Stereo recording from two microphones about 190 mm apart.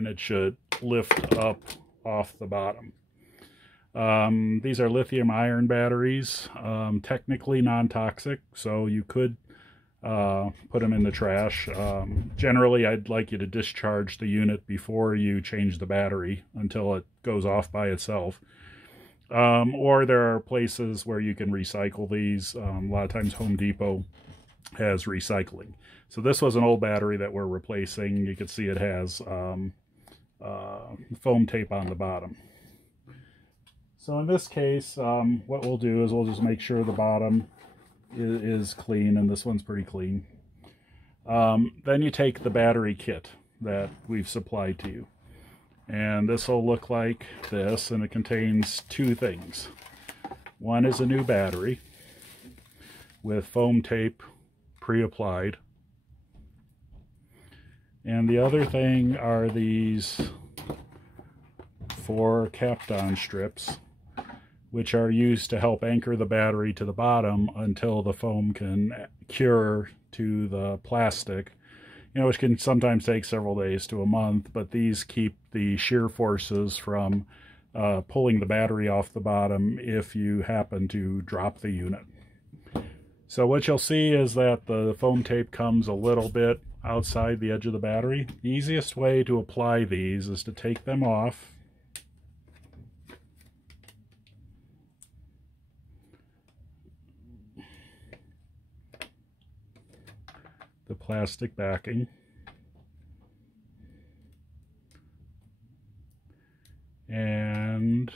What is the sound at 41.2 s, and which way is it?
Speech, 5° left (ahead or behind).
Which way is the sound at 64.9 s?
5° left (ahead or behind).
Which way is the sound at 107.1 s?
5° left (ahead or behind).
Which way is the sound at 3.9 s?
5° left (ahead or behind).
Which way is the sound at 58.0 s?
5° left (ahead or behind).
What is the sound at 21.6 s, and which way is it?
Speech, 5° left (ahead or behind).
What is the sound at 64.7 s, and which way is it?
Speech, 10° left (ahead or behind).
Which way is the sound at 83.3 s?
5° left (ahead or behind).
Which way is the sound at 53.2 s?
10° left (ahead or behind).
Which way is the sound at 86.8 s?
5° left (ahead or behind).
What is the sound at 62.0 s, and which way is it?
Speech, 10° left (ahead or behind).